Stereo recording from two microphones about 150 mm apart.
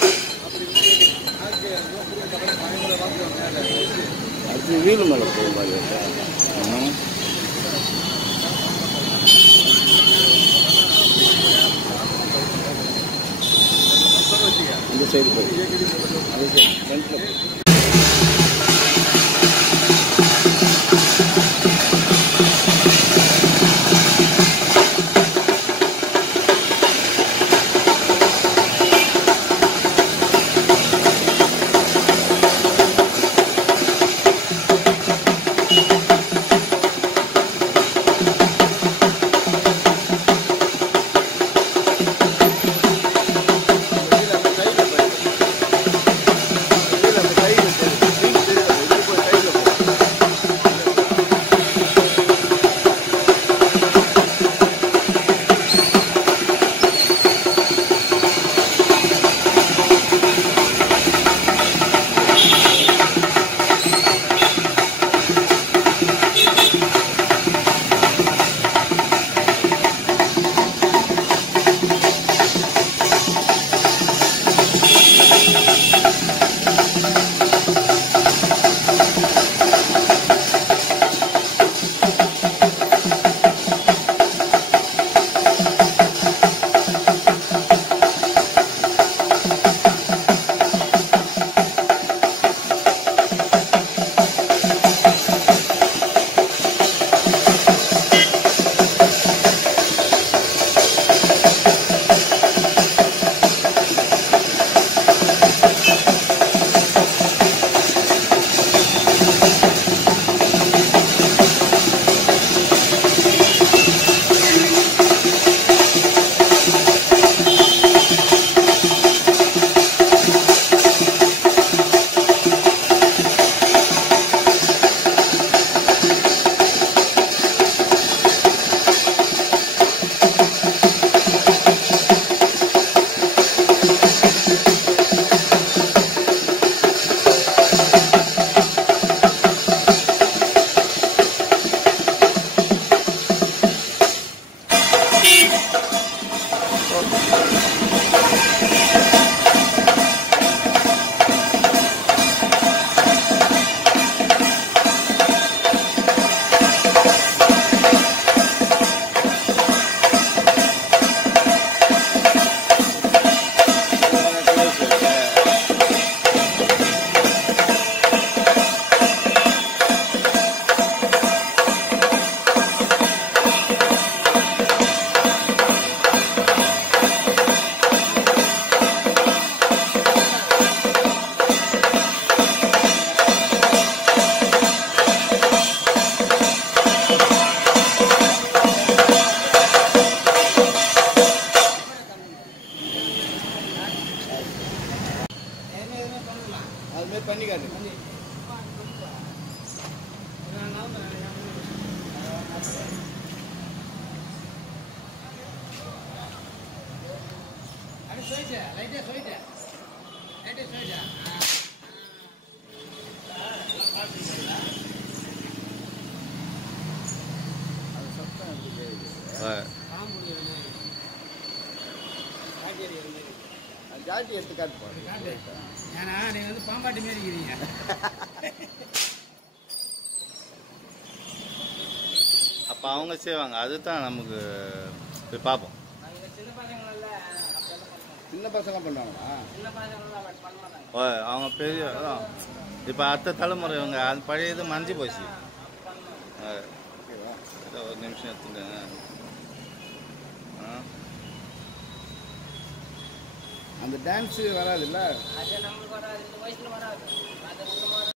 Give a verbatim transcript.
அது வீடு மேலே போகும்போது இந்த சைடு போய் அது ஃப்ரண்ட்டில் ஜாட்டி எடுத்து காட்டு போகிறேன். ஏன்னா நீங்கள் வந்து பாம்பாட்டி மாரி இருக்கிறீங்க. அப்போ அவங்க செய்வாங்க, அதுதான் நமக்கு போய் பார்ப்போம். சின்ன பசங்க பண்ணுவாங்களா? ஓ அவங்க பெரிய இப்போ அடுத்த தலைமுறை இவங்க அது பழையது மறைஞ்சி போச்சு. ஒரு நிமிஷம் எடுத்துக்கங்க. அந்த டான்ஸு வராதுல்ல, அது நமக்கு வராது, இந்த வயசுல வராது.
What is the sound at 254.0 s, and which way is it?
Speech, 70° left (ahead or behind).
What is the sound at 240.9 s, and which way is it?
A man's voice, 15° right (ahead or behind).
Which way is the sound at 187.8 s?
Centre (ahead or behind).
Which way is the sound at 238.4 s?
90° left.